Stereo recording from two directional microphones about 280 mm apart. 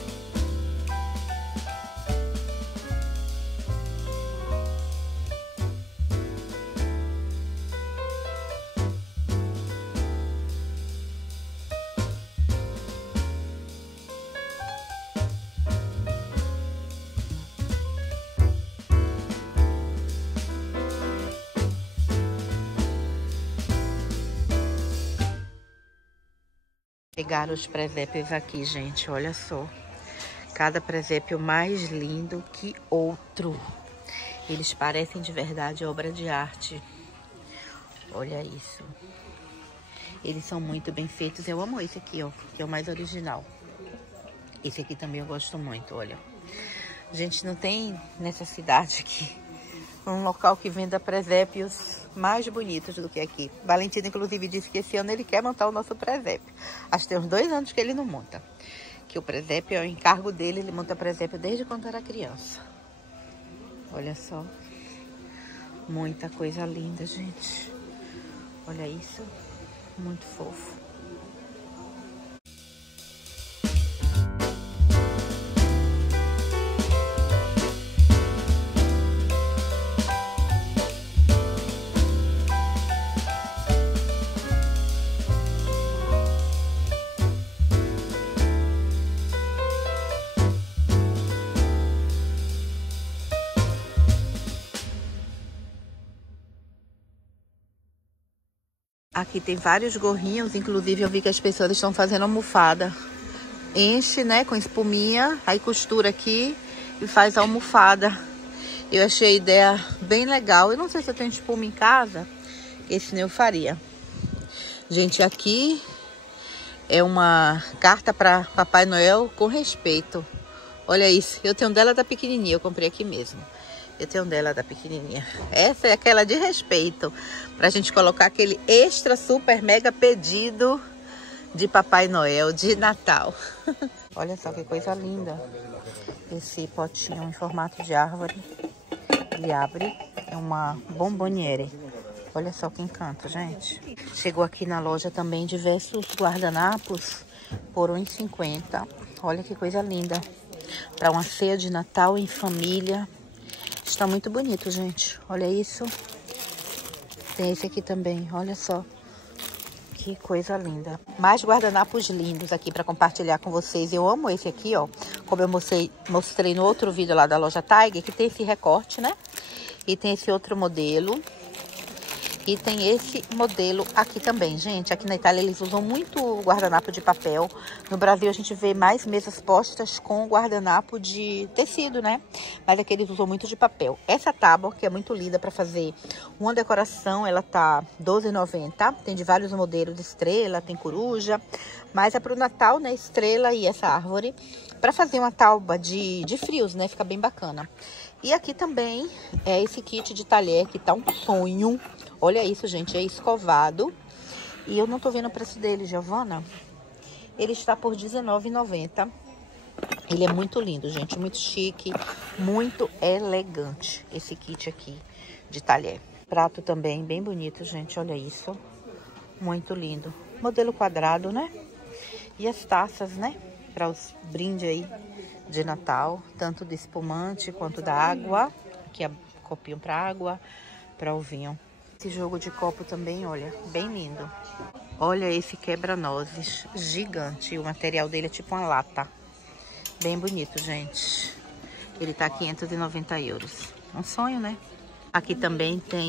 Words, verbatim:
Pegaram os presépios aqui, gente, olha só. Cada presépio mais lindo que outro. Eles parecem de verdade obra de arte. Olha isso. Eles são muito bem feitos. Eu amo esse aqui, ó, que é o mais original. Esse aqui também eu gosto muito, olha. Gente, não tem necessidade aqui. Um local que venda presépios mais bonitos do que aqui. Valentino, inclusive, disse que esse ano ele quer montar o nosso presépio. Acho que tem uns dois anos que ele não monta. Que o presépio é o encargo dele, ele monta presépio desde quando era criança. Olha só. Muita coisa linda, gente. Olha isso. Muito fofo. Aqui tem vários gorrinhos, inclusive eu vi que as pessoas estão fazendo almofada. Enche, né, com espuminha, aí costura aqui e faz a almofada. Eu achei a ideia bem legal. Eu não sei se eu tenho espuma em casa, esse nem eu faria. Gente, aqui é uma carta para Papai Noel com respeito. Olha isso, eu tenho dela da pequenininha, eu comprei aqui mesmo. Eu tenho dela da pequenininha. Essa é aquela de respeito. Pra gente colocar aquele extra, super, mega pedido de Papai Noel, de Natal. Olha só que coisa linda. Esse potinho em formato de árvore. Ele abre. É uma bomboniere. Olha só que encanto, gente. Chegou aqui na loja também diversos guardanapos por um real e cinquenta centavos. Olha que coisa linda. Para uma ceia de Natal em família. Está muito bonito, gente. Olha isso. Tem esse aqui também. Olha só. Que coisa linda. Mais guardanapos lindos aqui para compartilhar com vocês. Eu amo esse aqui, ó. Como eu mostrei, mostrei no outro vídeo lá da loja Tiger, que tem esse recorte, né? E tem esse outro modelo. E tem esse modelo aqui também, gente. Aqui na Itália eles usam muito guardanapo de papel. No Brasil a gente vê mais mesas postas com guardanapo de tecido, né? Mas aqui eles usam muito de papel. Essa tábua, que é muito linda para fazer uma decoração, ela tá doze reais e noventa centavos. Tem de vários modelos de estrela, tem coruja. Mas é pro Natal, né? Estrela e essa árvore. Para fazer uma tábua de, de frios, né? Fica bem bacana. E aqui também é esse kit de talher que tá um sonho. Olha isso, gente, é escovado. E eu não tô vendo o preço dele, Giovana. Ele está por dezenove reais e noventa centavos. Ele é muito lindo, gente, muito chique, muito elegante esse kit aqui de talher. Prato também bem bonito, gente, olha isso. Muito lindo. Modelo quadrado, né? E as taças, né? Para os brindes aí de Natal, tanto do espumante quanto da água. Aqui é copinho para água, para o vinho. Esse jogo de copo também, olha, bem lindo. Olha esse quebra-nozes gigante. O material dele é tipo uma lata. Bem bonito, gente. Ele tá quinhentos e noventa euros. Um sonho, né? Aqui também tem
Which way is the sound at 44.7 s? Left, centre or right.
Centre.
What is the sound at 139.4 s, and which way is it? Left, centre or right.
Cutlery, centre.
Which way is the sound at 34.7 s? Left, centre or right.
Centre.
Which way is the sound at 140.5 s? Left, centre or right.
Centre.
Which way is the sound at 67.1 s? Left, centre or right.
Centre.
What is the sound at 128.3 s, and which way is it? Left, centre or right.
A woman's voice, left.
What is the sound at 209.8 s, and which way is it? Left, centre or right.
Cutlery, centre.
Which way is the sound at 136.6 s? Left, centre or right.
Centre.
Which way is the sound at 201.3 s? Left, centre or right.
Centre.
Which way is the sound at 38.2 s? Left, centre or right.
Centre.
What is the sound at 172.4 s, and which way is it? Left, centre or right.
Speech, centre.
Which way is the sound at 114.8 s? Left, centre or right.
Left.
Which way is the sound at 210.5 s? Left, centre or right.
Left.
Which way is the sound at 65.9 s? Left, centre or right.
Centre.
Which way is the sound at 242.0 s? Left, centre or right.
Centre.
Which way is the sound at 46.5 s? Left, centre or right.
Centre.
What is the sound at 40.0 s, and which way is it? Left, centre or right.
Speech, centre.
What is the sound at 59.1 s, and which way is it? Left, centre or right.
A man's voice, centre.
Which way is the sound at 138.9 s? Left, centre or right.
Centre.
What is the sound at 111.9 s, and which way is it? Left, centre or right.
Speech, centre.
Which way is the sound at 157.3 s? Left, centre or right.
Centre.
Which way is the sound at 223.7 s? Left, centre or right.
Centre.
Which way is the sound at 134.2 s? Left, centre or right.
Centre.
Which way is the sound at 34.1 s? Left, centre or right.
Centre.